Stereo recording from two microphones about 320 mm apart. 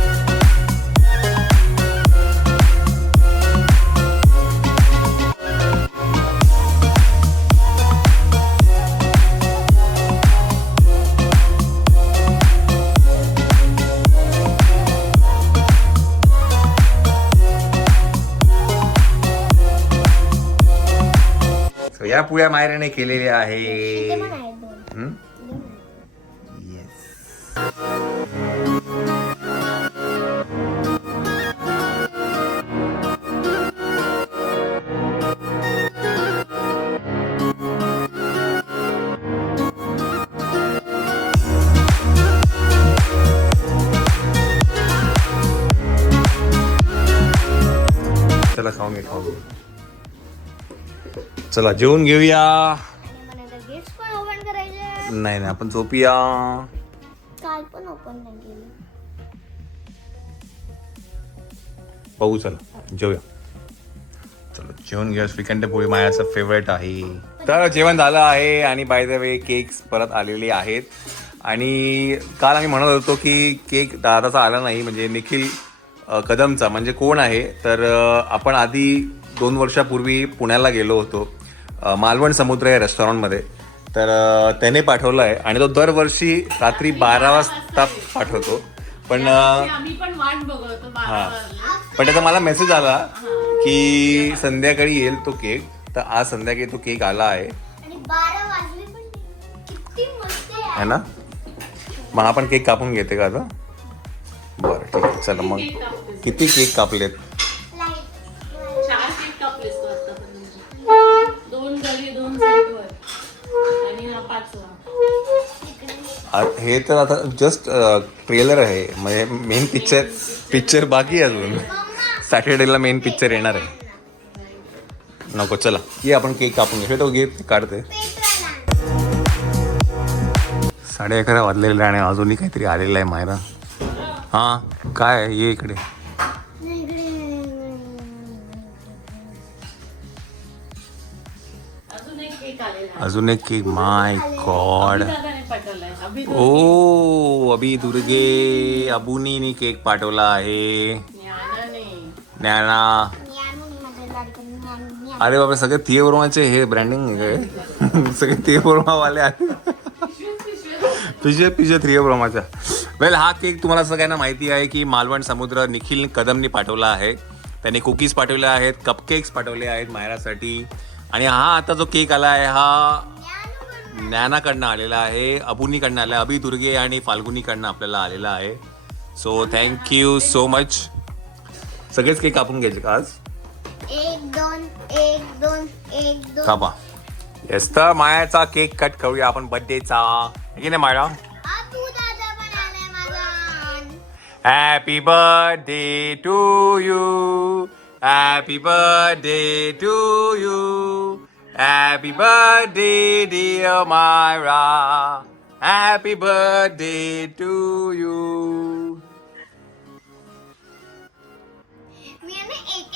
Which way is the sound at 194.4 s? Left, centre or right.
Centre.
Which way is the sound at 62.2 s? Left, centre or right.
Centre.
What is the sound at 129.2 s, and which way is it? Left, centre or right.
Music, centre.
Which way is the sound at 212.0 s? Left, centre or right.
Centre.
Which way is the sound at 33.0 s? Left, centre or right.
Centre.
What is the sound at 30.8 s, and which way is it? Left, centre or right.
Music, centre.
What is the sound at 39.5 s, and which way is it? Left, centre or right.
Music, centre.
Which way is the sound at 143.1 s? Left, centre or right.
Centre.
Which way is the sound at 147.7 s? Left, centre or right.
Centre.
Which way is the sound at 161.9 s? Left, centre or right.
Centre.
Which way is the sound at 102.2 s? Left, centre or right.
Centre.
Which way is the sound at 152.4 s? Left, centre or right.
Centre.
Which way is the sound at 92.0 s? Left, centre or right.
Centre.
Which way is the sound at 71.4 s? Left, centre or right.
Centre.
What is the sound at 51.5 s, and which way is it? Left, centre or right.
Speech, centre.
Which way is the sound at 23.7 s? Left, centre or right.
Centre.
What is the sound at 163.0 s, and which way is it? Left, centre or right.
A man's voice, centre.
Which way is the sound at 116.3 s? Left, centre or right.
Centre.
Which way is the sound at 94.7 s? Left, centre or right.
Centre.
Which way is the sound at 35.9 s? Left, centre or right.
Centre.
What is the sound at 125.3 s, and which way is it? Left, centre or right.
Speech, centre.